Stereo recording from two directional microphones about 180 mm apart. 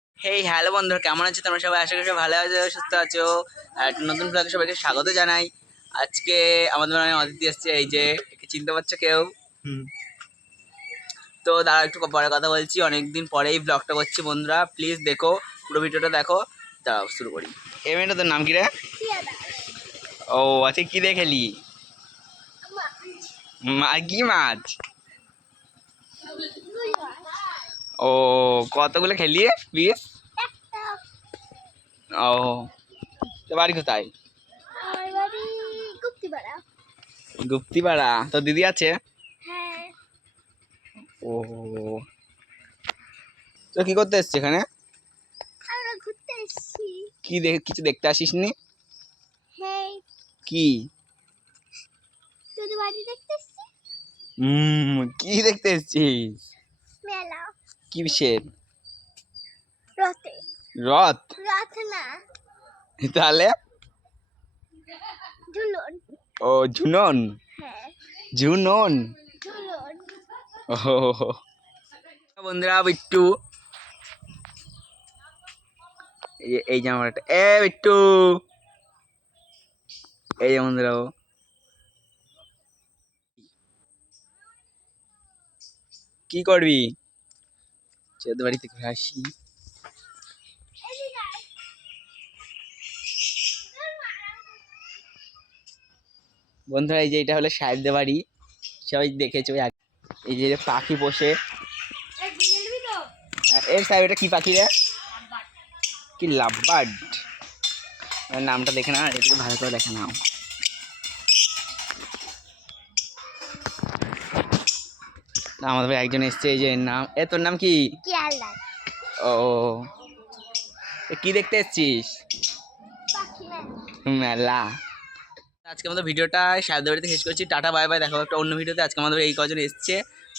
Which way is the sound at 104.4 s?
30° right (ahead or behind).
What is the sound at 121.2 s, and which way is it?
Speech, 30° right (ahead or behind).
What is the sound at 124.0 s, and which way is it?
Speech, 5° right (ahead or behind).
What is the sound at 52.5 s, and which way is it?
A child's voice, 15° right (ahead or behind).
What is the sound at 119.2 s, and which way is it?
Speech, 25° right (ahead or behind).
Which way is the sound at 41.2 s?
5° right (ahead or behind).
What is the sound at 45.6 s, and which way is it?
Music, 5° right (ahead or behind).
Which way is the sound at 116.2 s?
25° right (ahead or behind).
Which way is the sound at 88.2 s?
Centre (ahead or behind).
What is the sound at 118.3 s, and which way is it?
Hands, centre (ahead or behind).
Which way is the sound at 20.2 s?
Centre (ahead or behind).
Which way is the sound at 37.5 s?
5° right (ahead or behind).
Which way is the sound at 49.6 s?
5° right (ahead or behind).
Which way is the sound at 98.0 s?
15° right (ahead or behind).